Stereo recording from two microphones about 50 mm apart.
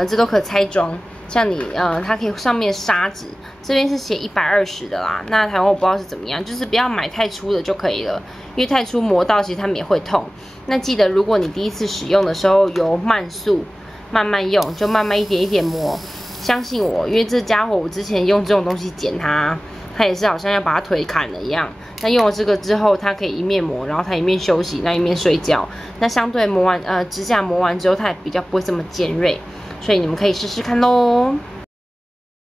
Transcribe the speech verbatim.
这都可以拆装。像你呃，它可以上面砂纸，这边是写一百二十的啦。那台湾我不知道是怎么样，就是不要买太粗的就可以了，因为太粗磨到其实它们也会痛。那记得如果你第一次使用的时候有慢速，慢慢用，就慢慢一点一点磨。相信我，因为这家伙我之前用这种东西剪它。 它也是好像要把它腿砍了一样。那用了这个之后，它可以一面磨，然后它一面休息，那一面睡觉。那相对磨完呃指甲磨完之后，它也比较不会这么尖锐，所以你们可以试试看咯。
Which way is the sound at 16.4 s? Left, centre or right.
Centre.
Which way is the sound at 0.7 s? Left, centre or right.
Centre.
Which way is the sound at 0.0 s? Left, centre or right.
Centre.